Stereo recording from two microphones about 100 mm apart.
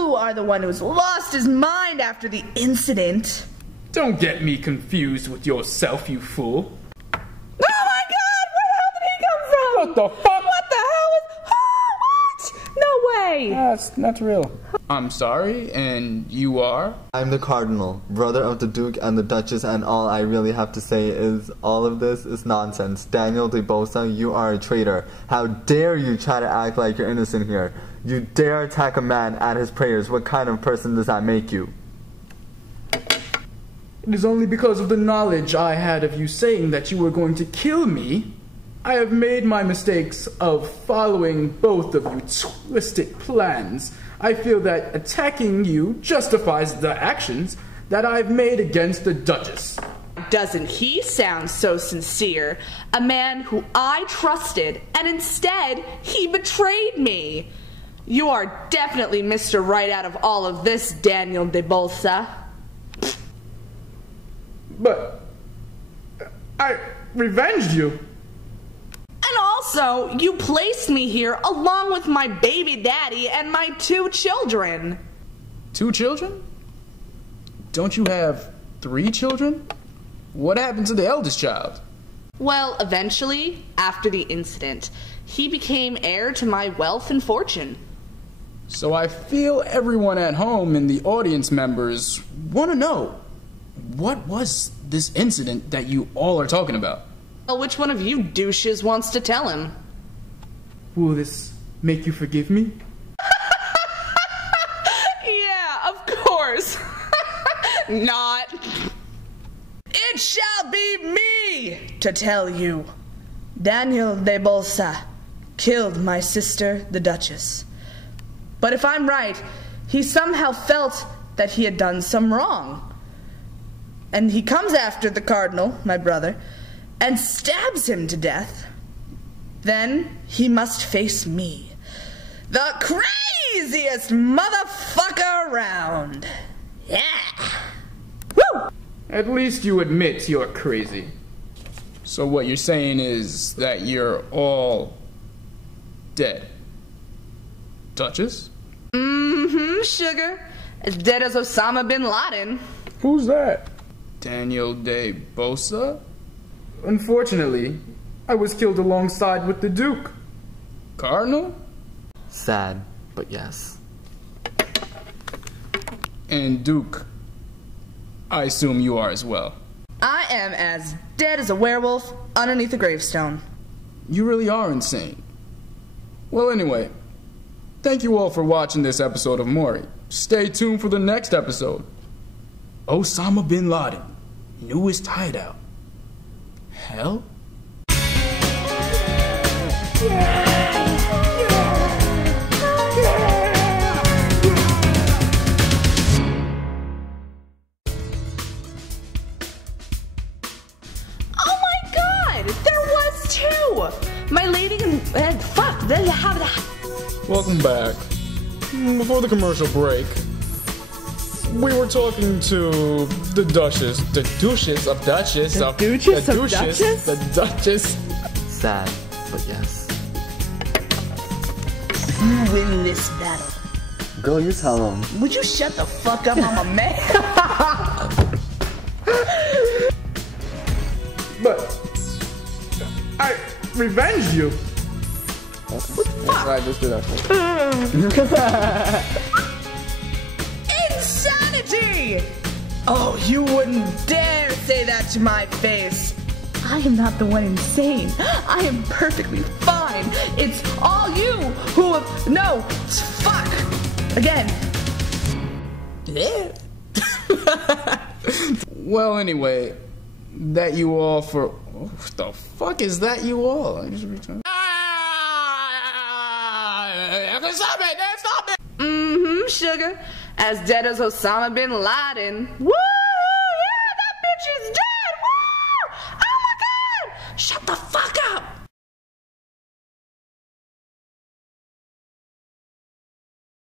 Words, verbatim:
You are the one who's lost his mind after the incident. Don't get me confused with yourself, you fool. Oh my god! Where the hell did he come from? What the fuck? What the hell is... Oh, what? No way! That's, that's real. I'm sorry, and you are? I'm the Cardinal, brother of the Duke and the Duchess, and all I really have to say is all of this is nonsense. Daniel de Bosa, you are a traitor. How dare you try to act like you're innocent here? You dare attack a man at his prayers. What kind of person does that make you? It is only because of the knowledge I had of you saying that you were going to kill me. I have made my mistakes of following both of your twisted plans. I feel that attacking you justifies the actions that I've made against the Duchess. Doesn't he sound so sincere? A man who I trusted, and instead he betrayed me. You are definitely Mister Right out of all of this, Daniel de Bolsa. But I revenged you. And also, you placed me here along with my baby daddy and my two children. Two children? Don't you have three children? What happened to the eldest child? Well, eventually, after the incident, he became heir to my wealth and fortune. So I feel everyone at home and the audience members want to know, what was this incident that you all are talking about? Well, which one of you douches wants to tell him? Will this make you forgive me? Yeah, of course. Not. It shall be me to tell you. Daniel de Bolsa killed my sister, the Duchess. But if I'm right, he somehow felt that he had done some wrong. And he comes after the Cardinal, my brother, and stabs him to death. Then he must face me, the craziest motherfucker around. Yeah. Woo! At least you admit you're crazy. So what you're saying is that you're all dead. Duchess? Mm-hmm, sugar. As dead as Osama bin Laden. Who's that? Daniel de Bosa? Unfortunately, I was killed alongside with the Duke. Cardinal? Sad, but yes. And Duke, I assume you are as well. I am as dead as a werewolf underneath a gravestone. You really are insane. Well, anyway, thank you all for watching this episode of Maury. Stay tuned for the next episode. Osama bin Laden, newest hideout. Hell? Yeah. My lady and uh, fuck. Welcome back. Before the commercial break, we were talking to the Duchess, the Duchess of Duchess, the of Duchess the of Duchess, Duchess, the Duchess. Sad, but yes. You win this battle. Go, you tell him. Would you shut the fuck up, I'm a man? But I revenge you. What the fuck? I just did that for Insanity! Oh, you wouldn't dare say that to my face. I am not the one insane. I am perfectly fine. It's all you who have... No, fuck. Again. Yeah. Well, anyway, that you all for... What the fuck is that you all? I just returned. Stop it! Stop it! Mm-hmm, sugar. As dead as Osama bin Laden. Woo! Yeah, that bitch is dead! Woo! Oh my god! Shut the fuck up!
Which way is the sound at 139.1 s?
25° right (ahead or behind).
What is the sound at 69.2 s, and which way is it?
A woman's voice, 35° left (ahead or behind).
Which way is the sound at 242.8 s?
40° right (ahead or behind).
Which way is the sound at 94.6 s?
35° left (ahead or behind).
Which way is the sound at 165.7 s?
40° left (ahead or behind).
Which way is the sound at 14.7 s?
35° left (ahead or behind).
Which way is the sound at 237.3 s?
5° left (ahead or behind).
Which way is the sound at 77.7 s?
35° left (ahead or behind).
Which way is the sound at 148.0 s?
35° left (ahead or behind).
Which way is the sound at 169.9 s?
40° right (ahead or behind).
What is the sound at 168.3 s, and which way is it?
Speech, 35° left (ahead or behind).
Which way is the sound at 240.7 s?
40° right (ahead or behind).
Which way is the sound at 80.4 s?
35° left (ahead or behind).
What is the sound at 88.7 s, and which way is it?
A woman's voice, 35° left (ahead or behind).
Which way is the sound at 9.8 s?
15° right (ahead or behind).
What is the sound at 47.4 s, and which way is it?
A man's voice, 30° right (ahead or behind).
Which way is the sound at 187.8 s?
Centre (ahead or behind).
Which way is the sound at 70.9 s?
35° left (ahead or behind).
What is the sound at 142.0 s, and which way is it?
Speech, 35° left (ahead or behind).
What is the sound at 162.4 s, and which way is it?
Speech, 35° right (ahead or behind).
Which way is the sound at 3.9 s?
25° right (ahead or behind).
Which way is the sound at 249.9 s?
40° right (ahead or behind).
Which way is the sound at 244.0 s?
40° right (ahead or behind).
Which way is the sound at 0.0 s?
40° right (ahead or behind).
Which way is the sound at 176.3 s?
35° left (ahead or behind).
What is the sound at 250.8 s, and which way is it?
Speech, 45° right (ahead or behind).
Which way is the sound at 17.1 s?
40° right (ahead or behind).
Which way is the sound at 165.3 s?
40° left (ahead or behind).